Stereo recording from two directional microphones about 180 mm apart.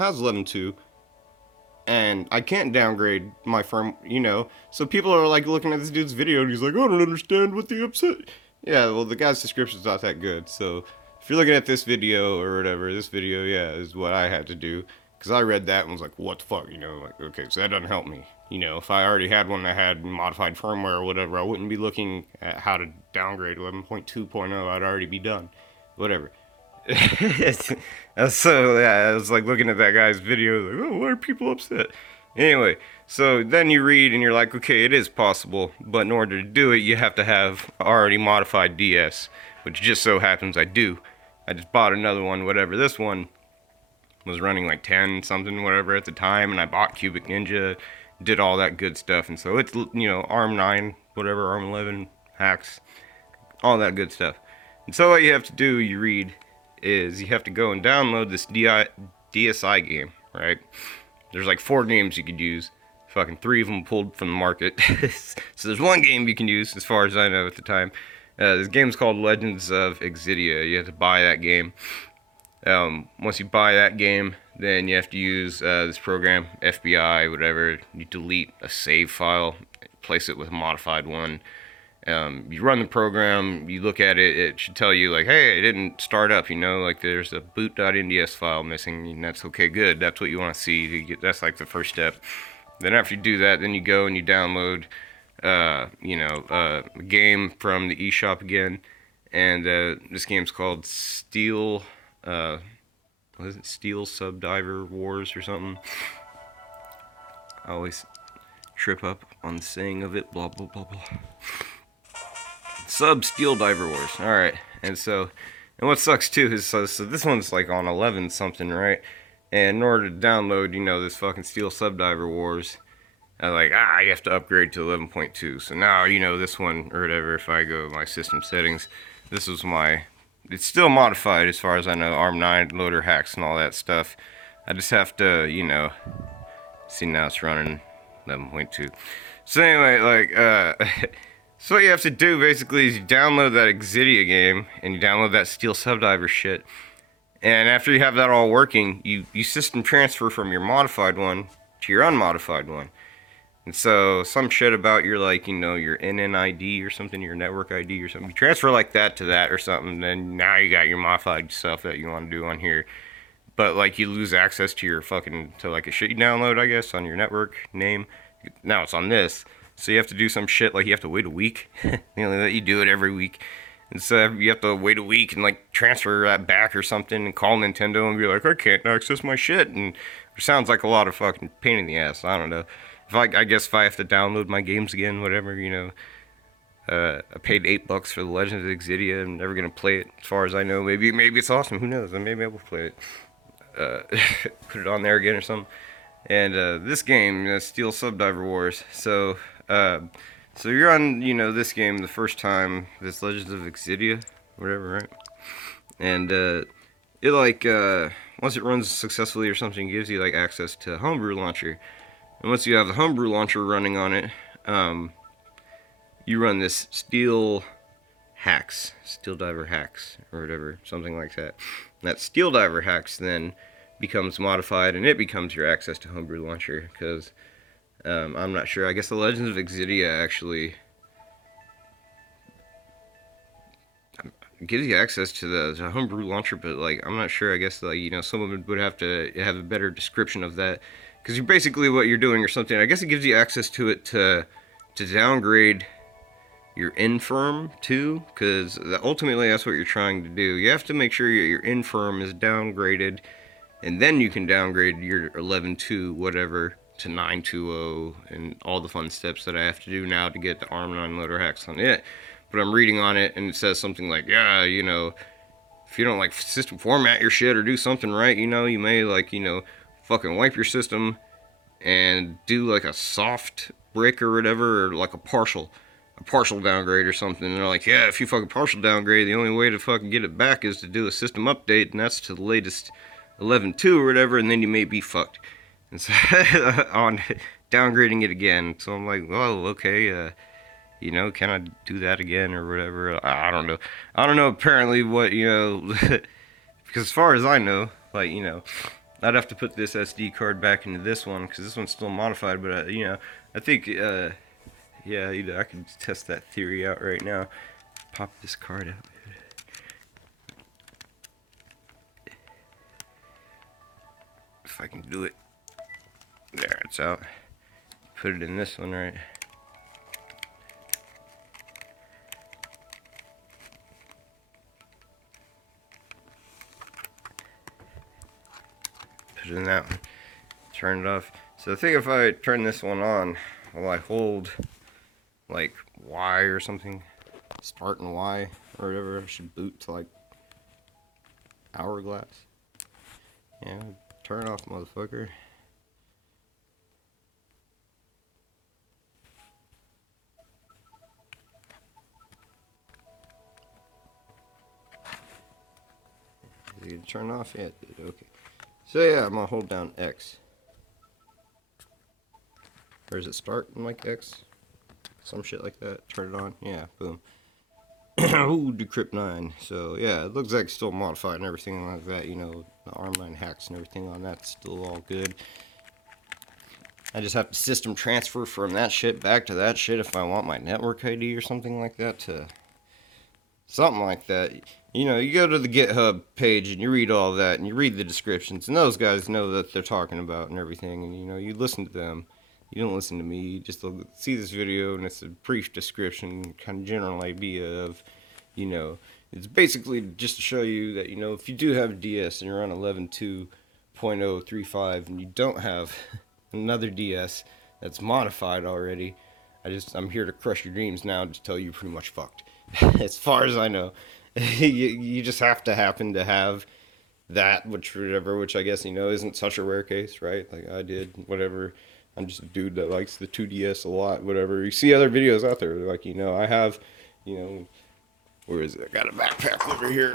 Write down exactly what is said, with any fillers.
has led him to. And I can't downgrade my firm, you know. So people are like looking at this dude's video and he's like, I don't understand what the upset. Yeah, well, the guy's description's not that good. So if you're looking at this video or whatever, this video, yeah, is what I had to do. Because I read that and was like, what the fuck, you know, like, okay, so that doesn't help me. You know, if I already had one that had modified firmware or whatever, I wouldn't be looking at how to downgrade eleven point two point oh, I'd already be done. Whatever. So, yeah, I was like looking at that guy's video, like, oh, why are people upset? Anyway, so then you read and you're like, okay, it is possible, but in order to do it, you have to have already modified D S, which just so happens I do. I just bought another one, whatever. This one was running like ten something whatever at the time, and I bought Cubic Ninja, did all that good stuff, and so it's, you know, ARM nine, whatever, ARM eleven, hacks, all that good stuff. And so what you have to do, you read, is you have to go and download this D S I game, right? There's like four games you could use, fucking three of them pulled from the market. So there's one game you can use, as far as I know at the time. Uh, this game's called Legends of Exidia. You have to buy that game. Um, once you buy that game, then you have to use uh, this program, F B I, whatever. You delete a save file, place it with a modified one. Um, you run the program, you look at it, it should tell you like, hey, it didn't start up, you know, like there's a boot dot N D S file missing, and that's okay, good. That's what you want to see. You get, that's like the first step. Then after you do that, then you go and you download, uh, you know, uh, a game from the eShop again, and uh, this game's called Steel. Uh, what is it? Steel Subdiver Wars or something. I always trip up on the saying of it. Blah blah blah blah. Sub Steel Diver Wars. All right, and so, and what sucks too is so, so this one's like on eleven something, right? And in order to download, you know, this fucking Steel Subdiver Wars, I was like, ah, you have to upgrade to eleven point two. So now, you know, this one or whatever. If I go to my system settings, this is my. It's still modified as far as I know, ARM nine, loader hacks and all that stuff. I just have to, you know, see now it's running eleven point two. So anyway, like, uh, so what you have to do basically is you download that Exidia game and you download that Steel Subdiver shit. And after you have that all working, you, you system transfer from your modified one to your unmodified one. And so some shit about your, like, you know, your N N I D or something, your network I D or something. You transfer like that to that or something, then now you got your modified stuff that you want to do on here. But, like, you lose access to your fucking, to, like, a shit you download, I guess, on your network name. Now it's on this. So you have to do some shit, like, you have to wait a week. You know, they let you do it every week. And so you have to wait a week and, like, transfer that back or something and call Nintendo and be like, I can't access my shit. And it sounds like a lot of fucking pain in the ass. I don't know. If I, I guess if I have to download my games again, whatever, you know. Uh, I paid eight bucks for the Legends of Exidia. I'm never gonna play it, as far as I know. Maybe maybe it's awesome. Who knows? I maybe I will play it. Uh, put it on there again or something. And uh, this game, uh, Steel Subdiver Wars. So, uh, so you're on, you know, this game the first time. This Legends of Exidia, whatever, right? And uh, it like uh, once it runs successfully or something, it gives you like access to Homebrew Launcher. And once you have the Homebrew Launcher running on it, um, you run this Steel Hacks, Steel Diver Hacks, or whatever, something like that. And that Steel Diver Hacks then becomes modified, and it becomes your access to Homebrew Launcher, because um, I'm not sure. I guess the Legends of Exidia actually It gives you access to the, the homebrew launcher, but like I'm not sure. I guess like you know someone would have to have a better description of that, because you basically what you're doing or something. I guess it gives you access to it to to downgrade your infirm too, because ultimately that's what you're trying to do. You have to make sure your infirm is downgraded, and then you can downgrade your eleven two whatever to nine two zero and all the fun steps that I have to do now to get the ARM nine loader hacks on it. But I'm reading on it and it says something like, yeah, you know, if you don't like system format your shit or do something right, you know, you may like, you know, fucking wipe your system and do like a soft brick or whatever, or like a partial a partial downgrade or something. And they're like, yeah, if you fucking partial downgrade, the only way to fucking get it back is to do a system update, and that's to the latest eleven two or whatever, and then you may be fucked. And so on downgrading it again. So I'm like, well, okay, uh you know, can I do that again or whatever? I don't know. I don't know apparently what, you know, because as far as I know, like, you know, I'd have to put this S D card back into this one, because this one's still modified, but, uh, you know, I think, uh, yeah, you know, I can test that theory out right now. Pop this card out. If I can do it. There, it's out. Put it in this one, right? Put it in that one. Turn it off. So I think if I turn this one on, while I hold like Y or something, start and Y or whatever, I should boot to like hourglass. Yeah, turn off, motherfucker. Is it gonna turn off? Yeah, it did. Okay. So yeah, I'm gonna hold down X. Or is it start in like X? Some shit like that. Turn it on. Yeah, boom. Ooh, Decrypt nine. So yeah, it looks like it's still modified and everything like that. You know, the ARM nine hacks and everything on that's still all good. I just have to system transfer from that shit back to that shit if I want my network I D or something like that to something like that. You know, you go to the GitHub page and you read all that and you read the descriptions, and those guys know that they're talking about and everything, and you know, you listen to them. You don't listen to me. You just see this video and it's a brief description, kind of general idea of, you know, it's basically just to show you that, you know, if you do have a D S and you're on eleven two point oh three five and you don't have another D S that's modified already, I just, I'm here to crush your dreams now to tell you you're pretty much fucked. As far as I know. you, you just have to happen to have that, which whatever, which I guess, you know, isn't such a rare case, right? Like I did, whatever. I'm just a dude that likes the two D S a lot, whatever. You see other videos out there, like, you know, I have, you know, where is it? I got a backpack over here.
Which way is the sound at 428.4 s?
50° right (ahead or behind).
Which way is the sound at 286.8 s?
5° right (ahead or behind).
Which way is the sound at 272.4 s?
5° right (ahead or behind).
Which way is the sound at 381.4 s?
40° right (ahead or behind).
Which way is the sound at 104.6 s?
20° right (ahead or behind).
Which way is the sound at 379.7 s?
15° right (ahead or behind).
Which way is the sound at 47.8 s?
5° right (ahead or behind).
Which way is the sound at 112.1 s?
40° left (ahead or behind).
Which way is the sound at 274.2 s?
15° right (ahead or behind).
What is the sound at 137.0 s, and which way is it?
Speech, 55° right (ahead or behind).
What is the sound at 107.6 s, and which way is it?
Speech, 5° right (ahead or behind).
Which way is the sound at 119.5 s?
15° right (ahead or behind).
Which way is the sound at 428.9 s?
35° right (ahead or behind).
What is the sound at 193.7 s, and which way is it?
Speech, 5° right (ahead or behind).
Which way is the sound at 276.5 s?
10° right (ahead or behind).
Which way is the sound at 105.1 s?
5° right (ahead or behind).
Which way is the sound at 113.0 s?
10° right (ahead or behind).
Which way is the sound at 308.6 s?
15° right (ahead or behind).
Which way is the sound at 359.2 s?
30° right (ahead or behind).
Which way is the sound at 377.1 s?
15° right (ahead or behind).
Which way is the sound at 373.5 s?
15° right (ahead or behind).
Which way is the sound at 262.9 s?
5° right (ahead or behind).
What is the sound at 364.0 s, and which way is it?
Speech, 50° right (ahead or behind).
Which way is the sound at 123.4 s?
10° right (ahead or behind).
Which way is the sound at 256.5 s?
20° right (ahead or behind).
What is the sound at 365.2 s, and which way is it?
Speech, 50° right (ahead or behind).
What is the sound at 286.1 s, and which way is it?
Speech, 5° right (ahead or behind).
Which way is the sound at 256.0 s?
5° right (ahead or behind).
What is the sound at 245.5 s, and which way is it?
Speech, 5° right (ahead or behind).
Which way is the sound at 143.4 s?
5° right (ahead or behind).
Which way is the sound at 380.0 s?
30° right (ahead or behind).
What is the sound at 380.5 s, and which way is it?
Speech, 15° right (ahead or behind).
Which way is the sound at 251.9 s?
15° right (ahead or behind).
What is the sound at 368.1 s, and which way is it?
Speech, 30° right (ahead or behind).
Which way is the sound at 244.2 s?
15° right (ahead or behind).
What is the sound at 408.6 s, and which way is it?
Speech, 35° right (ahead or behind).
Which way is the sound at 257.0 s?
5° right (ahead or behind).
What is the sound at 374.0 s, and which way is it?
Speech, 30° right (ahead or behind).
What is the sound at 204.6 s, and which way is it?
Speech, 15° right (ahead or behind).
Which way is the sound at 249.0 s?
10° right (ahead or behind).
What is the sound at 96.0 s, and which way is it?
Speech, centre (ahead or behind).